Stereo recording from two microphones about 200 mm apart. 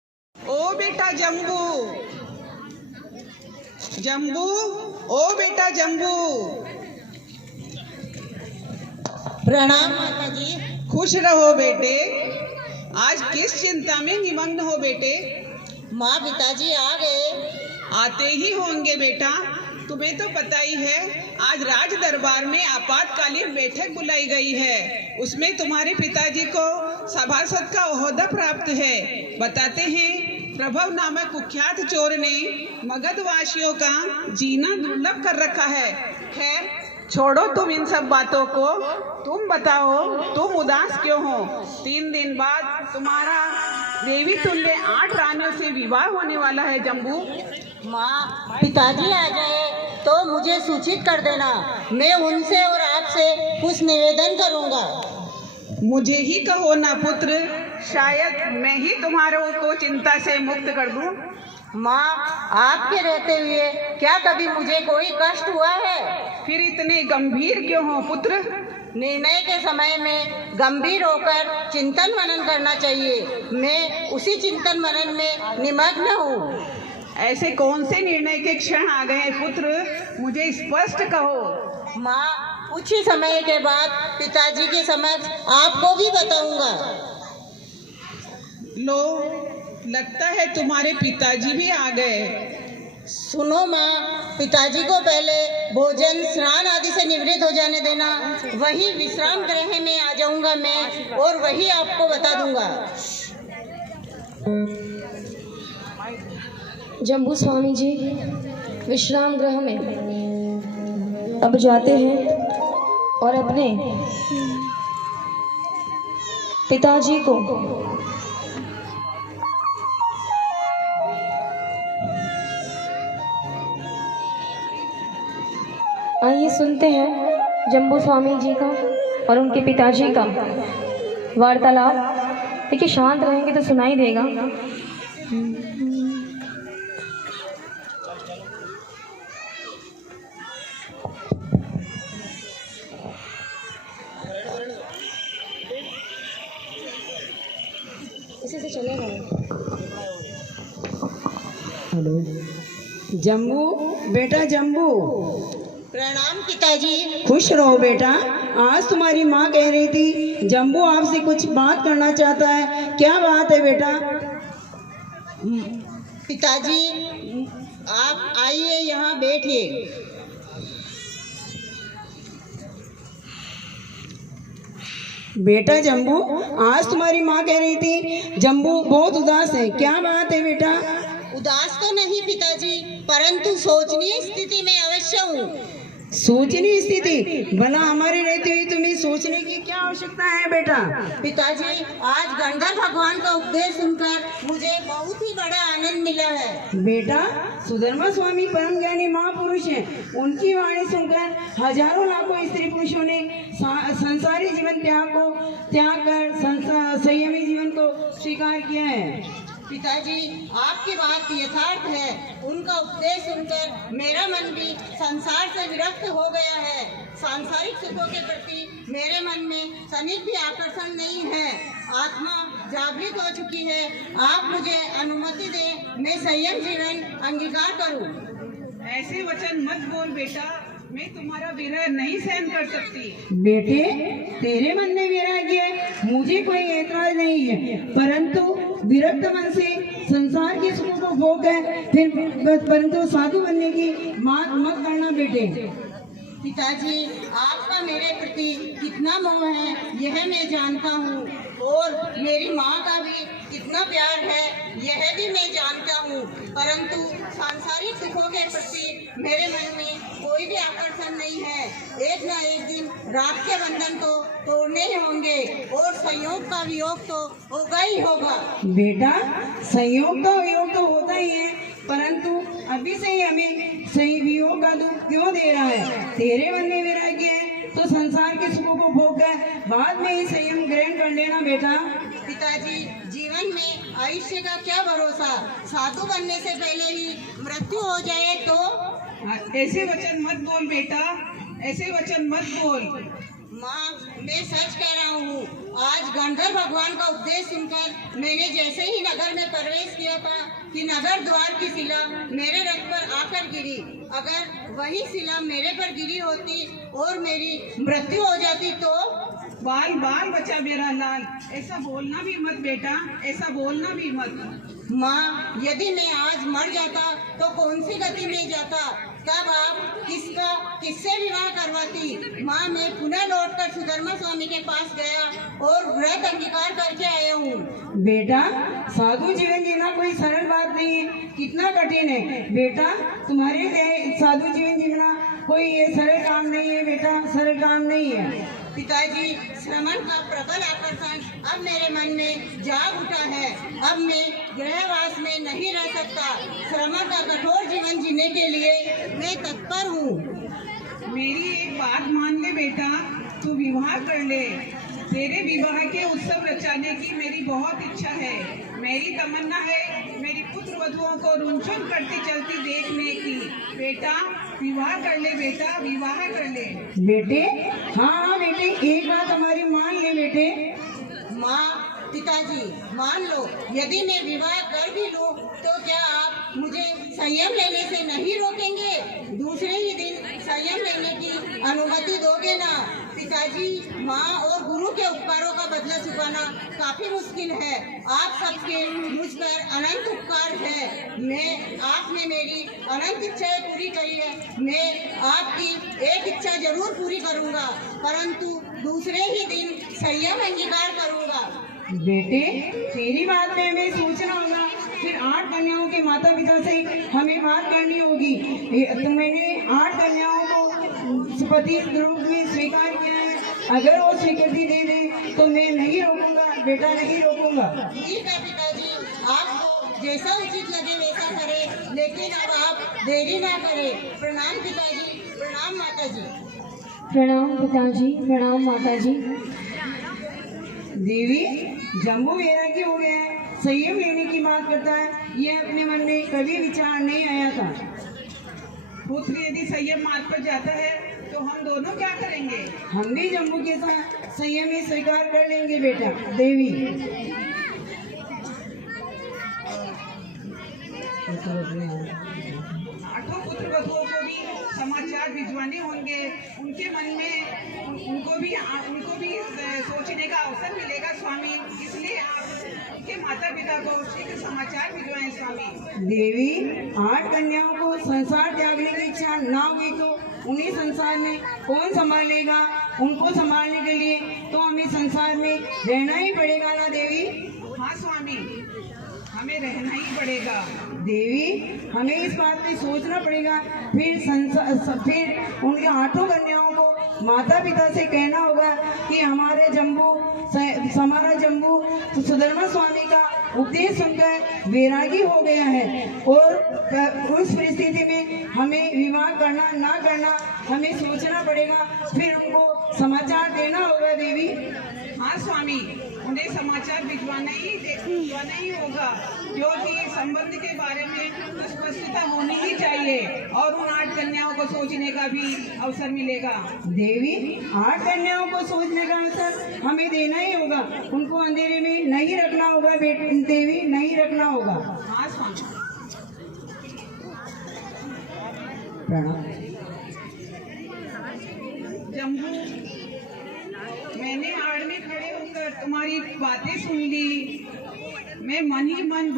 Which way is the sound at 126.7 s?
25° right (ahead or behind).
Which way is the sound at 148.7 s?
20° right (ahead or behind).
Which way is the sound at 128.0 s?
20° right (ahead or behind).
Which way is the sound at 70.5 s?
15° right (ahead or behind).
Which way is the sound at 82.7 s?
25° right (ahead or behind).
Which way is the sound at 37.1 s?
25° right (ahead or behind).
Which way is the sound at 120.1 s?
30° right (ahead or behind).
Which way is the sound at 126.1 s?
35° right (ahead or behind).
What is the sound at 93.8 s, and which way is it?
Music, 25° right (ahead or behind).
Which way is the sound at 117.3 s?
20° right (ahead or behind).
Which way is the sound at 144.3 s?
30° right (ahead or behind).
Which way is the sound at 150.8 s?
25° right (ahead or behind).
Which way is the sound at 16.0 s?
20° right (ahead or behind).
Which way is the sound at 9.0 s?
20° right (ahead or behind).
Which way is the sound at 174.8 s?
Centre (ahead or behind).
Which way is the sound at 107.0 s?
25° right (ahead or behind).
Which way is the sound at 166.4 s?
30° right (ahead or behind).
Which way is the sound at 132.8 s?
25° right (ahead or behind).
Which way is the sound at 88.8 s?
25° right (ahead or behind).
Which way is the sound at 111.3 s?
25° right (ahead or behind).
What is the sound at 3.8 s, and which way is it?
A woman's voice, 20° right (ahead or behind).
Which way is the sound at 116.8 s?
20° right (ahead or behind).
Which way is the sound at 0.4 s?
20° right (ahead or behind).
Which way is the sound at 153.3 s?
35° right (ahead or behind).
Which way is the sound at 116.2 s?
30° right (ahead or behind).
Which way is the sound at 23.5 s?
20° right (ahead or behind).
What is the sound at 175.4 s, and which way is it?
A woman's voice, 15° right (ahead or behind).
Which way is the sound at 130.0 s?
25° right (ahead or behind).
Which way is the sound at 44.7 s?
30° right (ahead or behind).